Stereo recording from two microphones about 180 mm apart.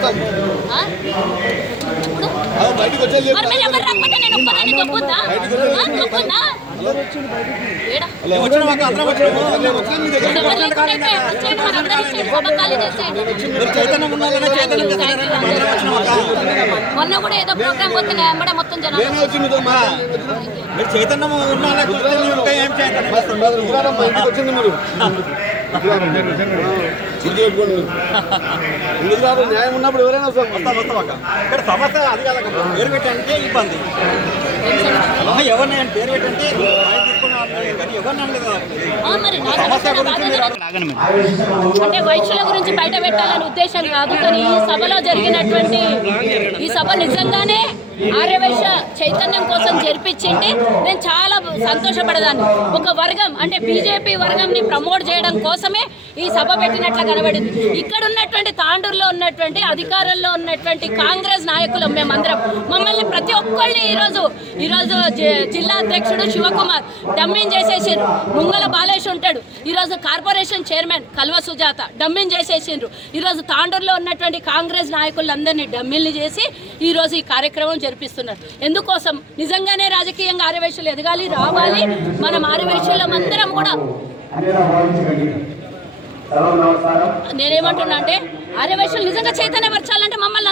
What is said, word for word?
మొన్న కూడా ఏదో ప్రోగ్రామ్ పోతే ఎంబడే మొత్తం జనాలు చైతన్యం న్యాయం ఉన్నప్పుడు ఎవరైనా ఇక్కడ సమస్య అది కాదు. పేరు పెట్టంటే ఇబ్బంది, ఎవరిని పేరు పెట్టంటే అంటే వైశ్యుల గురించి బయట పెట్టాలనే ఉద్దేశం కాదు. కానీ ఈ సభలో జరిగినటువంటి ఈ సభ నిజంగానే ఆర్యవైశ్య చైతన్యం కోసం జరిపించింది. నేను చాలా సంతోషపడదాన్ని. ఒక వర్గం అంటే బీజేపీ వర్గంని ప్రమోట్ చేయడం కోసమే ఈ సభ పెట్టినట్లు కనబడింది. ఇక్కడ ఉన్నటువంటి తాండూరులో ఉన్నటువంటి అధికారంలో ఉన్నటువంటి కాంగ్రెస్ నాయకులు మేమందరం మమ్మల్ని ప్రతి ఒక్కళ్ళని ఈరోజు ఈరోజు జిల్లా అధ్యక్షుడు శివకుమార్ డమ్మింగ్ చేసేసిండ్రు. ముంగల బాలేష్ ఉంటాడు, ఈరోజు కార్పొరేషన్ చైర్మన్ కల్వ సుజాత డమ్మింగ్ చేసేసిండ్రు. ఈరోజు తాండూరులో ఉన్నటువంటి కాంగ్రెస్ నాయకులందరినీ డమ్మిల్ని చేసి ఈరోజు ఈ కార్యక్రమం జరిపిస్తున్నారు. ఎందుకోసం? నిజంగానే రాజకీయంగా ఆర్యవైశ్యులు ఎదగాలి, రావాలి. మనం ఆర్యవైశ్యులం అందరం కూడా నేనేమంటున్నా అంటే ఆర్యవైశ్యులు నిజంగా చైతన్యపరచాలంటే మమ్మల్ని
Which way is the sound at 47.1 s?
Centre (ahead or behind).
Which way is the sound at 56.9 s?
35° left (ahead or behind).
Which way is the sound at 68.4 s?
35° left (ahead or behind).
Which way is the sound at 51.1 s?
10° left (ahead or behind).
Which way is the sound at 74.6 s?
35° left (ahead or behind).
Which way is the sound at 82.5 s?
40° left (ahead or behind).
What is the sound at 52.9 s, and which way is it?
A woman's voice, 35° left (ahead or behind).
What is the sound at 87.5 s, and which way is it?
A woman's voice, 5° left (ahead or behind).